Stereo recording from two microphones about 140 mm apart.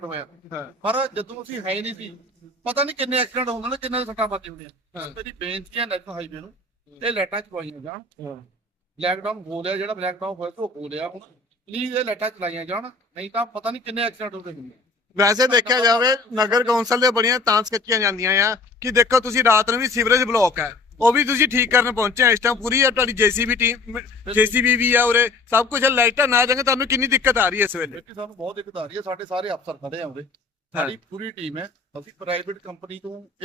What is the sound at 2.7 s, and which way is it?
Speech, 45° right (ahead or behind).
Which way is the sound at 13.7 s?
45° right (ahead or behind).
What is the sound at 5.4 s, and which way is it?
Speech, 45° right (ahead or behind).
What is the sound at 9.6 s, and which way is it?
Speech, 45° right (ahead or behind).